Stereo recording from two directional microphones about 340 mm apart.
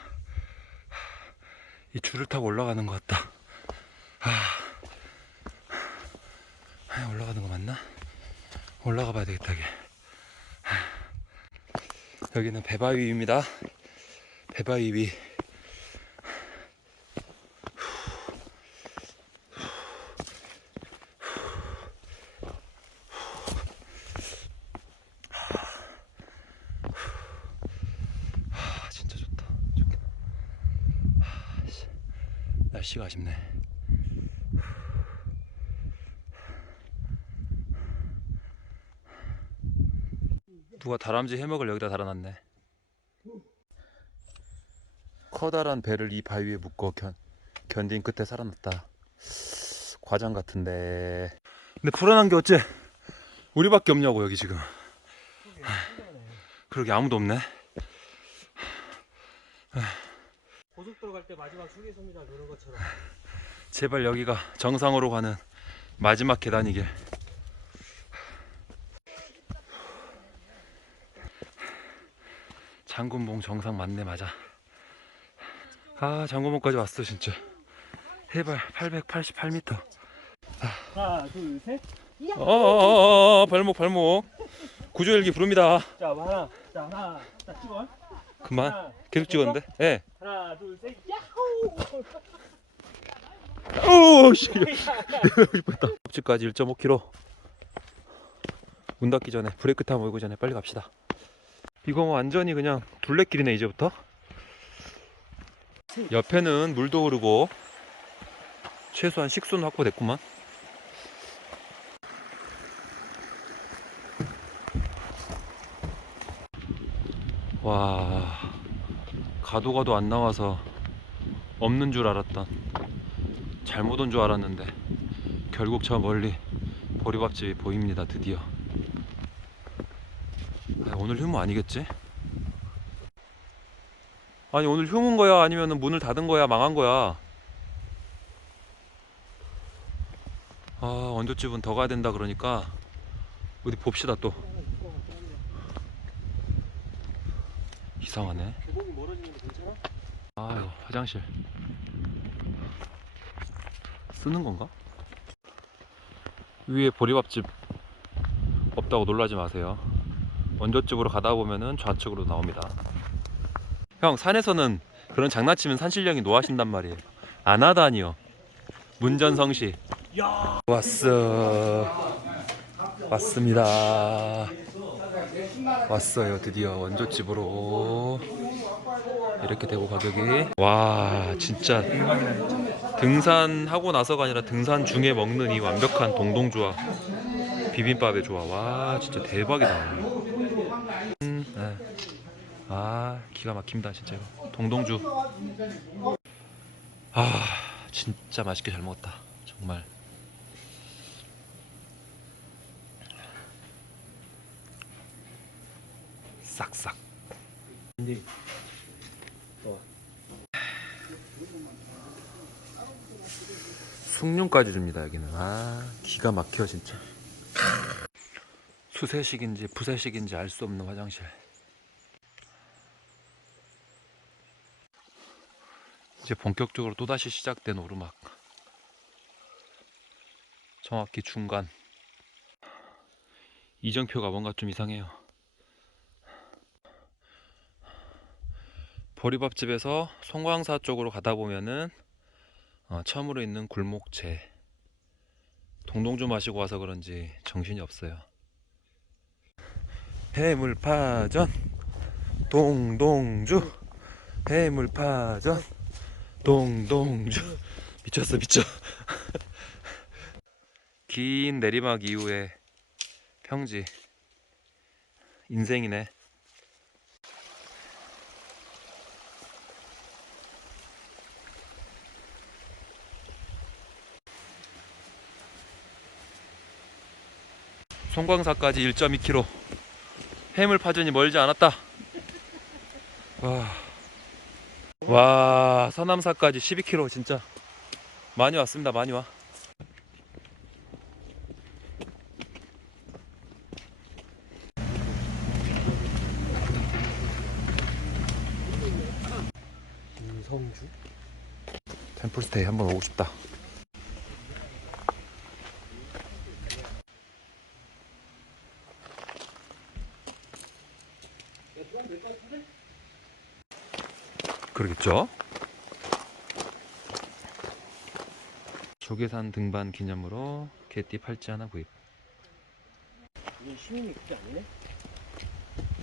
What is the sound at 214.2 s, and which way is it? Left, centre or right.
A man's voice, centre.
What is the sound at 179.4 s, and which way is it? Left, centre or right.
A man's voice, centre.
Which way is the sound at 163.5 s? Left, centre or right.
Centre.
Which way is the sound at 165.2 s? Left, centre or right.
Centre.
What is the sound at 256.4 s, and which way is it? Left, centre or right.
Speech, centre.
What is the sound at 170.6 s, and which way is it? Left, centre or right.
A man's voice, centre.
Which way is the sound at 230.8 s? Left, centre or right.
Centre.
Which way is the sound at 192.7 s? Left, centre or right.
Centre.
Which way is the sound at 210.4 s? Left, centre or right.
Centre.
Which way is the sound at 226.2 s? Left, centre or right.
Centre.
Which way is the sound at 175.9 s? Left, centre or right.
Centre.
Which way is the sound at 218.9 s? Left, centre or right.
Centre.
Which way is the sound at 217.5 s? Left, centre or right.
Centre.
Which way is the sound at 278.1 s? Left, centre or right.
Centre.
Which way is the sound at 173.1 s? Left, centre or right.
Centre.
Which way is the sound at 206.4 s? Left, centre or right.
Centre.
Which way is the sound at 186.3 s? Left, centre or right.
Centre.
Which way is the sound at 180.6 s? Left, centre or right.
Centre.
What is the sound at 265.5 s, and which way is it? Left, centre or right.
Speech, centre.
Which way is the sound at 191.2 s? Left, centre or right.
Centre.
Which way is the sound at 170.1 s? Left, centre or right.
Centre.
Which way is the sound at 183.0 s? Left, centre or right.
Centre.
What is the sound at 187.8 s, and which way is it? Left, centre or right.
Speech, centre.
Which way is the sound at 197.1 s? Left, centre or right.
Centre.